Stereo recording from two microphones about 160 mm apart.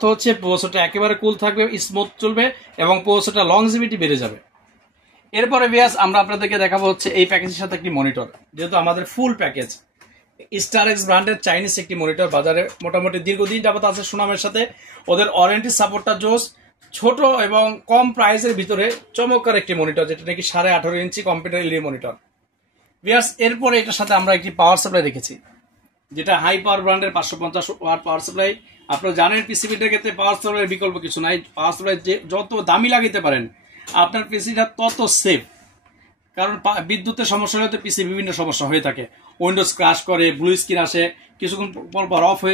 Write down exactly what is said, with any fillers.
হচ্ছে প্রসেসরটা একেবারে কুল থাকবে, স্মুথ চলবে এবং প্রসেসরটা লংজিভিটি বেড়ে যাবে। এরপরে ভিউয়ার্স আমরা আপনাদেরকে দেখাবো হচ্ছে এই প্যাকেজের সাথে একটি মনিটর, যেহেতু আমাদের ফুল প্যাকেজ স্টারএক্স ব্র্যান্ডের চাইনিজ একটি মনিটর বাজারে মোটামুটি দীর্ঘদিন যাবত আছে সুনামের সাথে, ওদের ওয়ারেন্টি সাপোর্টটা জোস, ছোট এবং কম প্রাইসের ভিতরে চমৎকার একটি মনিটর, যেটা নাকি সাড়ে আঠারো ইঞ্চি কম্পিউটার এলইডি মনিটর। ভিউয়ার্স এরপরে এটার সাথে আমরা একটি পাওয়ার সাপ্লাই রেখেছি, যেটা হাই পাওয়ার ব্র্যান্ডের পাঁচশো পঞ্চাশ ওয়াট পাওয়ার সাপ্লাই। আপনারা জানেন পিসিবিটার ক্ষেত্রে পাওয়ার সাপ্লাইয়ের বিকল্প কিছু নাই, পাওয়ার সাপ্লাই যে যত দামি লাগাইতে পারেন আপনার পিসিটা তত সেফ, কারণ বিদ্যুতের সমস্যা হলে তো পিসি বিভিন্ন সমস্যা হয়ে থাকে, উইন্ডোজ ক্র্যাশ করে, ব্লু স্ক্রিন আসে, কিছুক্ষণ পর পর অফ হয়ে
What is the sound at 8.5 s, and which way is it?
Speech, 50° right (ahead or behind).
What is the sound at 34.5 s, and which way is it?
Speech, 45° right (ahead or behind).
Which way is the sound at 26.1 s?
55° right (ahead or behind).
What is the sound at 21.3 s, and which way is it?
Speech, 50° right (ahead or behind).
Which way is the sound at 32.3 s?
45° right (ahead or behind).